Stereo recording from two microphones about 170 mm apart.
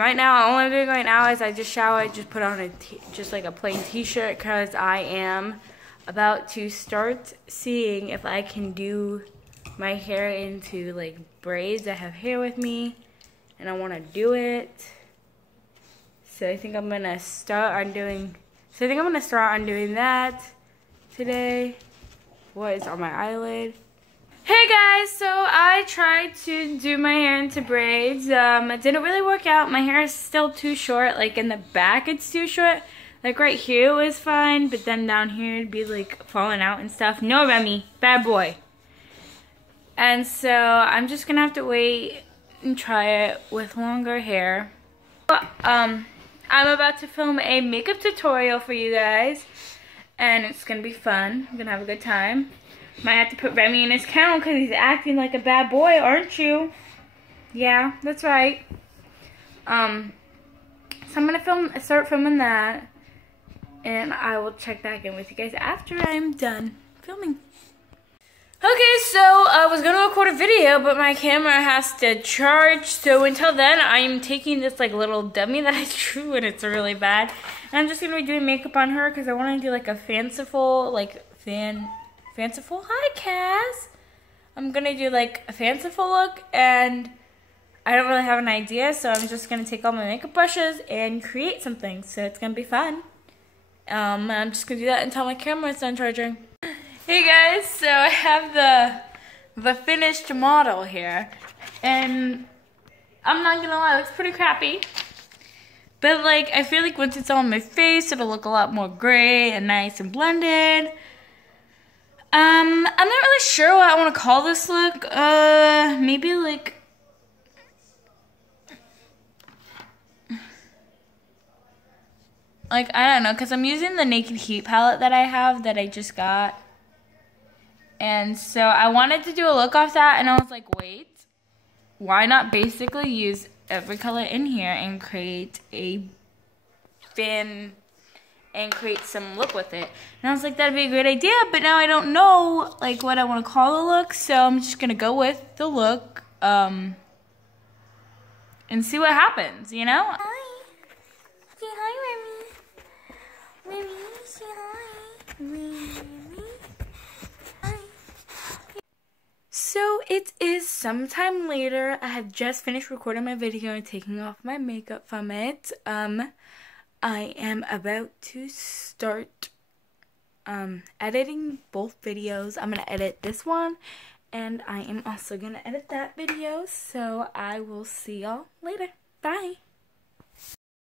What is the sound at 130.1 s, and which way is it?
A woman's voice, 20° right (ahead or behind).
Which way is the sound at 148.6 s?
10° right (ahead or behind).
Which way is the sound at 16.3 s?
10° left (ahead or behind).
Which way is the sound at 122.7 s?
Centre (ahead or behind).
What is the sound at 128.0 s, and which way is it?
A woman's voice, 15° left (ahead or behind).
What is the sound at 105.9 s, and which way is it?
A woman's voice, centre (ahead or behind).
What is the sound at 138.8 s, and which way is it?
A woman's voice, 15° right (ahead or behind).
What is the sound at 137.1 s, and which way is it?
A woman's voice, centre (ahead or behind).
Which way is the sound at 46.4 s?
5° right (ahead or behind).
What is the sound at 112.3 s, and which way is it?
A woman's voice, 5° right (ahead or behind).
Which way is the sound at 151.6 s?
Centre (ahead or behind).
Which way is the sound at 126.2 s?
15° left (ahead or behind).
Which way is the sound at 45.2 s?
5° right (ahead or behind).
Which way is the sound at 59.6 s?
15° right (ahead or behind).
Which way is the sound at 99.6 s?
5° left (ahead or behind).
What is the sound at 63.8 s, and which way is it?
A woman's voice, 10° right (ahead or behind).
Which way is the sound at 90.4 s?
10° right (ahead or behind).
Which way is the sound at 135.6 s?
10° right (ahead or behind).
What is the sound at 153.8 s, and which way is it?
Child singing, 5° right (ahead or behind).